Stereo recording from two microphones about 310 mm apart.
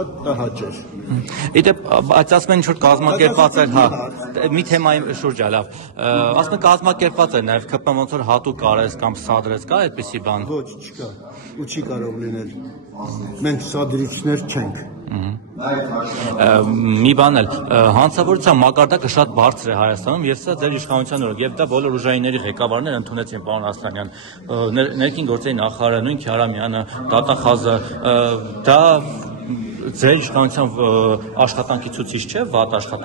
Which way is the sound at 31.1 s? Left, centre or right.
Right.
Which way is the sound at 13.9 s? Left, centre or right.
Centre.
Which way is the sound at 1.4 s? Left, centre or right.
Right.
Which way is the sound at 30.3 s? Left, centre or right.
Right.